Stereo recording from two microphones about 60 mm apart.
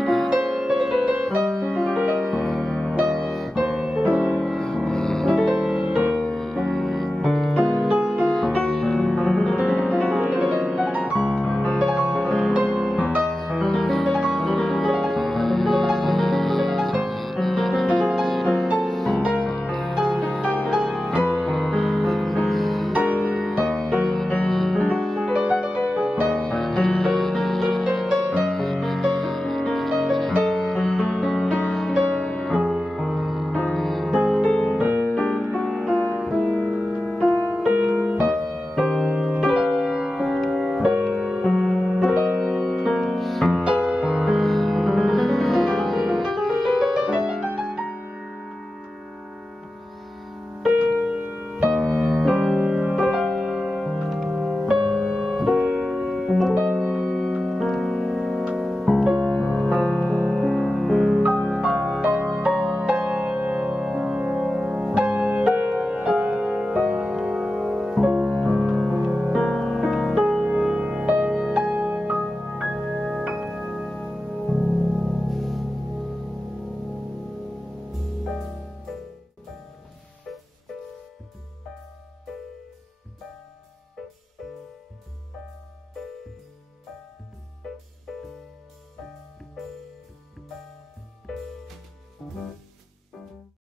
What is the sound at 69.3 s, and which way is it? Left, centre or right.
Music, centre.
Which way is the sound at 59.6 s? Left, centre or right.
Centre.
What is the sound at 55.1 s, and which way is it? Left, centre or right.
Music, centre.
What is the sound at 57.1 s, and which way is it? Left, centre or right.
Keyboard, centre.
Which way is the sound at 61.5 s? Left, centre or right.
Centre.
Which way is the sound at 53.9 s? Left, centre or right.
Centre.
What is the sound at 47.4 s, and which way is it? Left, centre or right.
Music, centre.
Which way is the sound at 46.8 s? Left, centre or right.
Centre.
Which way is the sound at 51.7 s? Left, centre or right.
Centre.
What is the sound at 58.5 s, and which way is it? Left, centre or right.
Music, centre.